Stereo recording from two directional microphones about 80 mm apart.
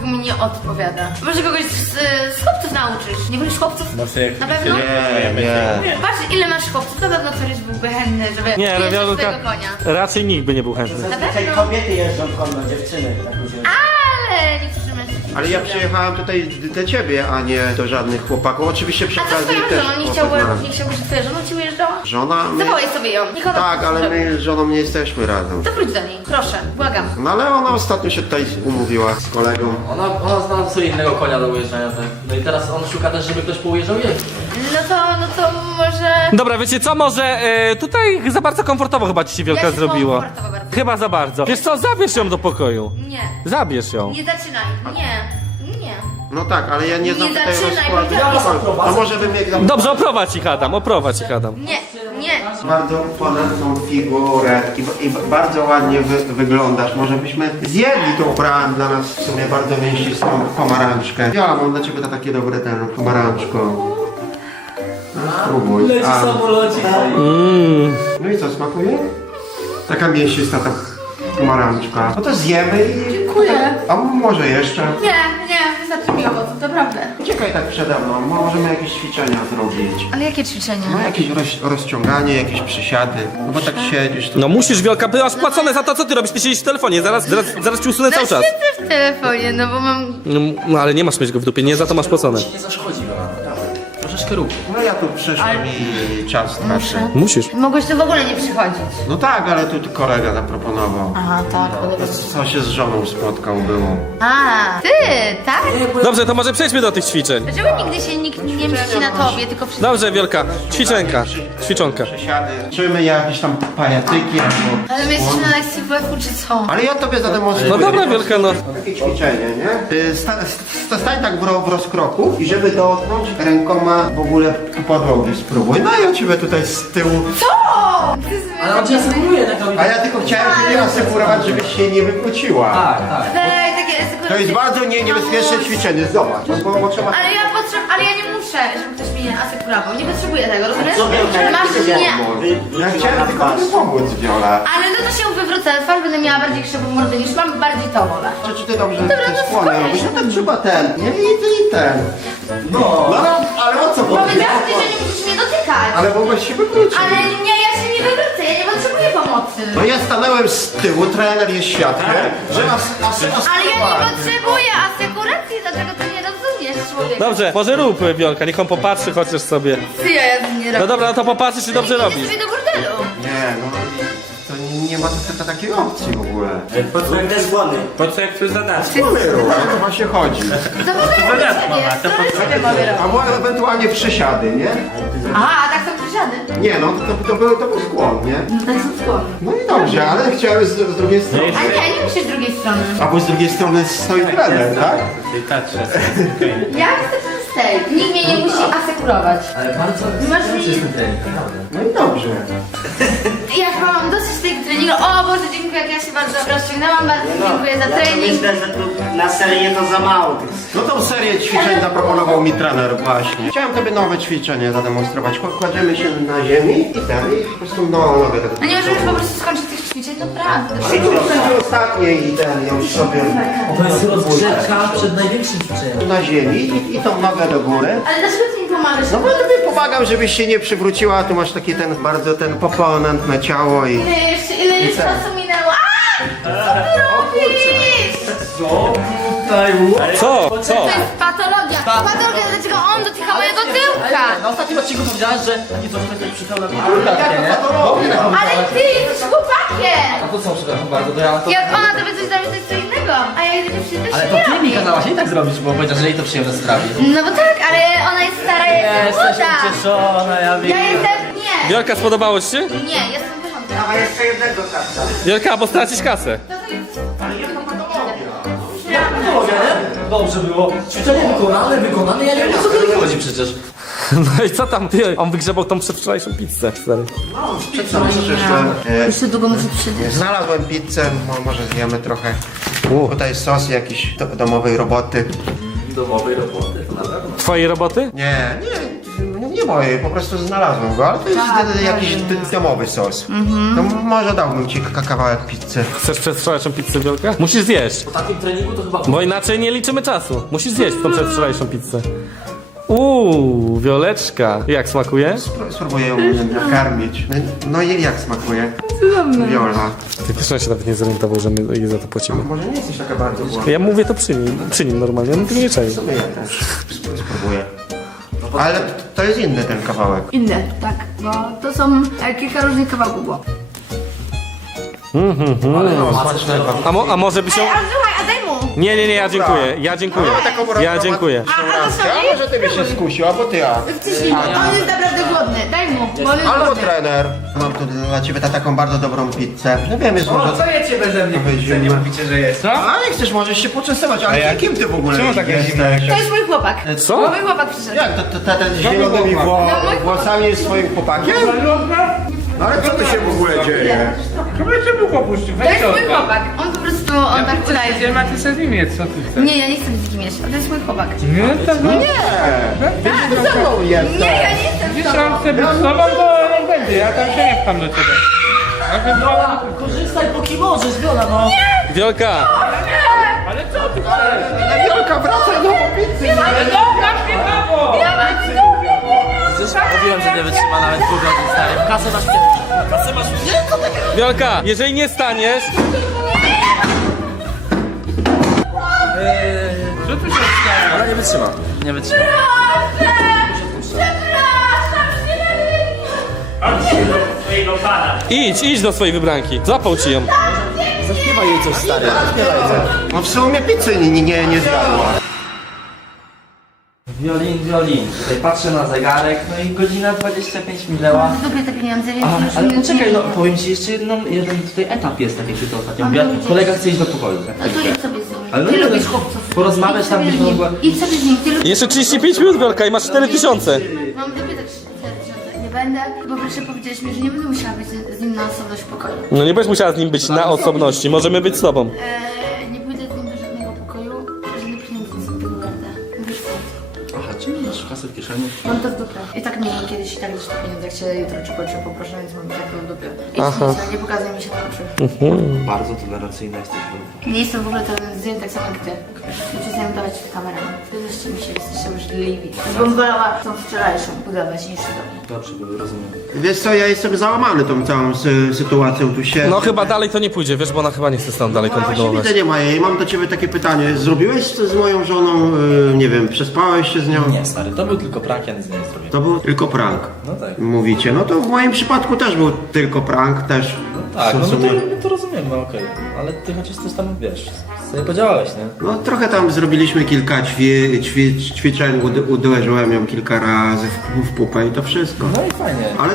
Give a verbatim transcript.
mi nie odpowiada. Może kogoś z, z chłopców nauczysz. Nie wolisz chłopców? Może jak na pewno? Nie, nie. Patrz, ile masz chłopców, na pewno ktoś byłby chętny, żeby nie, jeździć swojego konia. Raczej nikt by nie był chętny. Zazwyczaj kobiety jeżdżą konno, dziewczyny. Tak ale niektórzy mężczyźni. Ale ja przyjechałem tutaj do ciebie, a nie do żadnych chłopaków. Oczywiście przy okazji też. A co z twoją żoną? Nie chciałbym, nie chciałbyś, że twoja żona ci ujeżdżała? Żona? My... Zawołaj sobie ją. Nikogo tak, ale my z żoną nie jesteśmy razem. To wróć do niej, proszę, błagam. No ale ona ostatnio się tutaj umówiła z kolegą. Ona, ona znalazła sobie innego konia do ujeżdżania. Tak? No i teraz on szuka też, żeby ktoś poujeżdżał jej. No to, no to może... Dobra, wiecie co, może yy, tutaj za bardzo komfortowo chyba ci się Wielka ja zrobiło. Komfortowo bardzo. Chyba za bardzo. Wiesz co, zabierz ją do pokoju. Nie. Zabierz ją. Nie zaczynaj, nie. Nie. No tak, ale ja nie znam nie tutaj rozkładu. Ja to może bym jak... Dobrze, oprowadź ich Adam, oprowadź ich Adam. Nie, nie. Bardzo ponadną figurę i, i bardzo ładnie wy, wyglądasz. Może byśmy zjedli tą brałem dla nas w sumie bardzo mięsistą pomarańczkę. Ja mam dla ciebie to takie dobre ten pomarańczko. No, spróbuj. Leci samolocik. Mm. No i co, smakuje? Taka mięsista ta pomarańczka. No to zjemy i... Dziękuję. A może jeszcze? Nie, nie, wystarczy mi owoców, naprawdę. Uciekaj tak przede mną, możemy jakieś ćwiczenia zrobić. Ale jakie ćwiczenia? No jakieś roz, rozciąganie, jakieś przysiady. No bo tak siedzisz tu. No musisz, Wielka, masz płacone za to, co ty robisz, ty siedzisz w telefonie, zaraz, zaraz, zaraz ci usunę no cały czas. Siedzę w telefonie, no bo mam... No, no ale nie masz mieć go w dupie, nie za to masz płacone. Nie zaszkodzi, no. Troszeczkę rób. No ja tu przyszłem ale... i czas tracę. Musisz. Mogłeś tu w ogóle nie przychodzić. No tak, ale tu kolega zaproponował. Aha, tak. No, co się z żoną spotkał było. A, ty, tak? Dobrze, to może przejdźmy do tych ćwiczeń. Dlaczego nigdy się nikt nie mści na tobie, tylko przy... Dobrze, Wielka, ćwiczenka, ćwiczonka. Przesiady. Czymy jakieś tam pajacyki albo... Ale my jesteśmy na lekcji W F-u, czy co? Ale ja tobie zademonstruję. No dobra, Wielka, no. Takie ćwiczenie, nie? Sta, sta, stań tak w, w rozkroku i żeby dotknąć rękoma w ogóle podłogi spróbuj. No ja ciebie tutaj z tyłu... Co? Ale on cię asymuluje tak robi. A ja tylko chciałem ciebie asymulować, żebyś się nie wykłóciła. Tak, tak. Ej, takie... To jest bardzo nie, niebezpieczne ćwiczenie, zobacz. Bo, bo trzeba... Ale ja potrzebuję, ale ja nie muszę, żeby ktoś mnie asykulował. Nie potrzebuję tego, rozumiesz? Masz mnie. Ja chciałem tylko pomóc, Viola. Ale no to się wywrócę, twarz będę miała bardziej krzywą mordę niż mam, bardziej to wolę. Czy, czy ty dobrze te skłony robisz? No tak trzeba ten, nie? I ty i ten. No. No, ale o co? Powiedziałam ci, że nie musisz mnie dotykać. Ale mogłeś się wywrócić. Ale nie, ja się nie wywrócę, ja nie potrzebuję pomocy. No ja stanąłem z tyłu, trener jest świadkiem, że nas asekuracja. Ale ja nie potrzebuję asekuracji, dlaczego ty nie rozumiesz, człowiek? Dobrze, może rób, Wiolka, niech on popatrzy chociaż sobie. Ty, ja, ja nie robię. No dobra, no to popatrzysz, czy dobrze robisz. Nie do burdelu. Nie, no to nie, nie ma to, to takiej opcji w ogóle. Po co jak te złony? Po co jak to zadać? To właśnie chodzi. To a może ewentualnie przysiady, nie? Aha, a tak są przysiady? Nie, no to, to, był, to był skłon, nie? No tak są skłon. No i dobrze, ale chciałem z, z drugiej strony. A nie, nie musisz z drugiej strony. A bo z drugiej strony stoi trener, tak? I patrzę. Ja chcę ten steak. Nikt mnie nie musi asekurować. Ale bardzo jest ten trening, naprawdę. No i dobrze. Ja chyba mam dosyć tego treningu. O Boże, dziękuję, jak ja się bardzo rozciągnęłam. Bardzo no, dziękuję za trening. Myślę, że tu na serię to za mało. No tą serię ćwiczeń zaproponował mi trener właśnie. Chciałem tobie nowe ćwiczenie zademonstrować. Kładziemy się na ziemi i ten i po prostu no nogę tego. A nie możemy po prostu skończyć tych ćwiczeń? Naprawdę. Ale to będzie ostatnie i ten, ja już sobie... To jest rozgrzewka przed największym ćwiczeniem. Na ziemi i, i tą nogę do góry. Ale dlaczego ty mi pomagasz? No bo tobie pomagam, żebyś się nie przywróciła, a tu masz taki ten bardzo ten poponentne ciało i... Ile jeszcze, ile już czasu minęło? Co ty robisz? Co? Tutaj... Co? Co? To jest patologia. Patologia, dlaczego on dotyka mojego tyłka? Na ostatnim odcinku powiedziałaś, że... Ale ty jesteś chłopakiem! A to co, przepraszam bardzo, to ja... To... Jak ona tobie coś zrobi, to jest co innego. A ja jedę przyjdę. Ale to ty mi kazałaś jej tak zrobić, bo powiedziała, że jej to przyjemne sprawi. No bo tak, ale ona jest stara, ja jestem młoda. Jesteś ucieszona, ja wiem. Ja jestem... nie. Wielka, spodobało ci się? Nie, jestem w porządku. Dawaj jeszcze jednego kasa. Wielka, bo stracisz kasę. Ale jedna patologia. Jak patologia, nie? Dobrze było. Ćwiczenie wykonane, wykonane, ja nie wiem, o co to chodzi przecież. No i co tam ty? On wygrzebał tą przedwczorajszą pizzę, stary. No, pizzę muszę jeszcze... Jeszcze długo muszę przyjść. Znalazłem pizzę, może zjemy trochę. U. Tutaj sos jakiś do, domowej roboty. Domowej roboty? Na pewno. Twojej roboty? Nie, nie, nie mojej, po prostu znalazłem go, ale to jest tak, jakiś domowy sos. Mhm. No może dałbym ci kawałek pizzy. Chcesz przedwczorajszą pizzę wielkę? Musisz zjeść. Po takim treningu to chyba... Bo inaczej nie liczymy czasu. Musisz zjeść tą przedwczorajszą pizzę. Uuu, Wioleczka. Jak smakuje? Spróbuję ją nakarmić. No i jak smakuje? Cudowne. Wiola. Ty też się nawet nie zorientował, że my jej za to płacimy. A może nie jesteś taka bardzo głodna? Ja mówię to przy nim, przy nim normalnie, no tego nie czaję. Sobie ja też spróbuję. Ale to jest inny ten kawałek. Inny, tak, bo to są kilka różnych kawałków było. Mhm, ale no, smaczne. A, mo, a może by się... Ej, a słuchaj, a daj mu! Nie, nie, nie, ja dziękuję, ja dziękuję, ja dziękuję. A, a, a może ty byś się skusił, albo ty ja. Wciśnij go, on jest naprawdę głodny, daj mu, bo on jest Albo głodny. Trener. Mam tu dla ciebie taką bardzo dobrą pizzę. Nie wiem, jest może... co jecie beze mnie pizzę, nie mówicie, że jest, co? A nie chcesz, możesz się poczęstować, ale ja, kim ty w ogóle Czemu tak jesteś? To jest mój chłopak. Co? Mój chłopak przyszedł. Jak, to, to, ten z zielonymi włosami jest swoim chłopakiem? No ale co tu się w ogóle dzieje? Kobiecie mu popuścił, weź to. To jest mój chłopak, on po prostu, on ja tak udaje. Ja macie sobie z nim mieć, co ty chcesz? Nie, ja nie chcę z nim mieć, to jest mój chłopak. Nie, to no nie! Ty ze mną jestem! Nie, ja nie jestem z tobą! Jeśli on chce być z tobą, to nie będzie, ja tam się nie wpam do ciebie. Wiola, korzystaj póki możesz, Wiola, no! Nie! Wiolka! Nie! Ale co ty chcesz? Wiolka, wracaj do pizzy! Nie, ale dobra, nie brawo! Ja mam Mówiłem, że nie wytrzyma nawet dwóch godzin, stary. Kasę masz pierwszą. Kasę masz pierwszą. Wiolka, jeżeli nie staniesz... Eee, co tu się stało? Ona nie wytrzyma. Nie wytrzyma. Idź, idź do swojej wybranki. Zapał ci ją. Zaśpiewaj jej coś, stary. Zaśpiewaj jej coś. No w sumie pizzy nie, nie, nie zjadła. Wiolin, wiolin. Tutaj patrzę na zegarek, no i godzina dwadzieścia pięć minęła. No lubię te pieniądze, więc A, już Ale nie poczekaj, no powiem ci jeszcze jedną, jeden tutaj etap jest taki, czy to ostatnio. Ja, kolega chce iść do pokoju. No to idź sobie z nim. Ale ty lubisz chłopców. Porozmawiać tam gdzieś mogła. Idź sobie z nim. Ty jeszcze trzydzieści pięć minut, Wiolka, i masz cztery tysiące. Mam dopiero cztery tysiące. Nie będę, bo proszę powiedziałeś mi, że nie będę musiała być z nim na osobność w pokoju. No nie będziesz musiała z nim być na osobności, możemy być z tobą. Eee, nie pójdę z nim do żadnego pokoju, żadne pieniądze z tego garda. Mówisz co? Aha, czy masz kasę w kieszeni? Mam to w dupie. I tak miałam kiedyś i tak już te pieniądze, jak się jutro czy pojutrze poproszę, więc mam tak w dupie. I Aha. Nic, nie pokazuj mi się na oczy. Mhm. Bardzo tolerancyjna jesteś. Nie jestem w ogóle tolerancyjna, tak samo jak ty. Muszę zajmować kamerę. Ty jeszcze mi się jesteś obrzydliwi. Już bym wolała tą wczorajszą udawać niż to. Dobrze, rozumiem. Wiesz co, ja jestem załamany tą całą sy sytuacją tu się. No chyba dalej to nie pójdzie, wiesz, bo ona chyba nie chce stąd dalej no, kontynuować. Widzę, nie ma jej. Mam do ciebie takie pytanie. Zrobiłeś z moją żoną, yy, nie wiem, przespałeś się z nią? Nie, stary, to był tylko prank, ja nic nie zrobiłem. To był tylko prank. No tak. Mówicie, no to w moim przypadku też był tylko prank, też. No tak, no my to, my to rozumiemy, no okej. Okay. Ale ty chociaż coś tam, wiesz, sobie podziałałeś, nie? No trochę tam zrobiliśmy kilka ćwi ćwi ćwiczeń, uderzyłem ją kilka razy w, w pupę i to wszystko. No i fajnie. Ale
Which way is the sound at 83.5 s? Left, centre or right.
Centre.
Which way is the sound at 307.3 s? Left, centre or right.
Centre.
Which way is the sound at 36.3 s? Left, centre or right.
Centre.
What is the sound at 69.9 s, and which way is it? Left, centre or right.
A man's voice, centre.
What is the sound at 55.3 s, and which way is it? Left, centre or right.
A man's voice, centre.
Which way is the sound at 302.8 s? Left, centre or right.
Centre.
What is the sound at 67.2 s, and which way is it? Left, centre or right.
A man's voice, centre.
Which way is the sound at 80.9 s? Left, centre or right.
Centre.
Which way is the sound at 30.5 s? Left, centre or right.
Centre.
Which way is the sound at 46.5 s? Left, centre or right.
Centre.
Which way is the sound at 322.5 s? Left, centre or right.
Centre.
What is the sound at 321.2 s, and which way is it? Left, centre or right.
Music, centre.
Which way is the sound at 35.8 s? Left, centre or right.
Centre.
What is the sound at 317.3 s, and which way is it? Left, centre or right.
Speech, centre.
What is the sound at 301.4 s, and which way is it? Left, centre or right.
Speech, right.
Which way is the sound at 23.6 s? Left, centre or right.
Centre.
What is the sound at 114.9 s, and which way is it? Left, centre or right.
Speech, centre.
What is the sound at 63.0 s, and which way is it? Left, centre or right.
A man's voice, centre.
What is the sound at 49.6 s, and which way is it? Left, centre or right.
Speech, centre.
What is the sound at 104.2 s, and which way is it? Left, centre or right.
Speech, centre.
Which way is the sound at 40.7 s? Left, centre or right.
Centre.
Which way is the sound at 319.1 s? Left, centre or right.
Centre.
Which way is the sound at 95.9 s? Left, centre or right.
Centre.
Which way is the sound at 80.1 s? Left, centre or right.
Centre.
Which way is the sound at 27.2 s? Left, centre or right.
Centre.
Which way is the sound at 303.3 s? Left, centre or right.
Centre.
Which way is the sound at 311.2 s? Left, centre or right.
Centre.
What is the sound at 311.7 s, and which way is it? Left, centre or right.
Speech, centre.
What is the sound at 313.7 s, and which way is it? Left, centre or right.
Speech, centre.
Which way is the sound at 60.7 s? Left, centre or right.
Centre.